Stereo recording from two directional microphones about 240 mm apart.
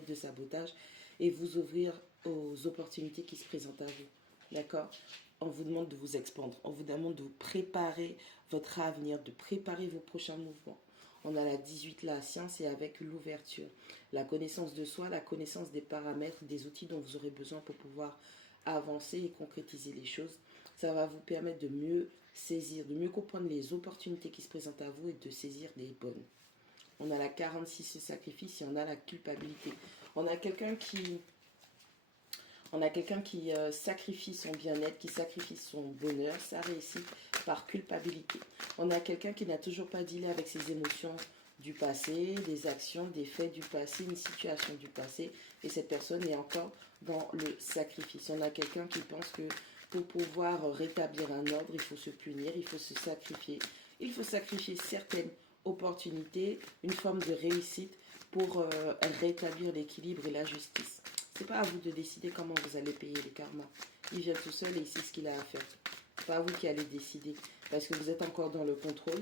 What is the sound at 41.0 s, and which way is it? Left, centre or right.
Speech, right.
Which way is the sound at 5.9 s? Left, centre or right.
Right.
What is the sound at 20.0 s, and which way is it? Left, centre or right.
Speech, right.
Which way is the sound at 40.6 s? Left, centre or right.
Centre.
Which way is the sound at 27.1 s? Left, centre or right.
Right.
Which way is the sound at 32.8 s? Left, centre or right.
Right.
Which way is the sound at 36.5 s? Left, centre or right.
Right.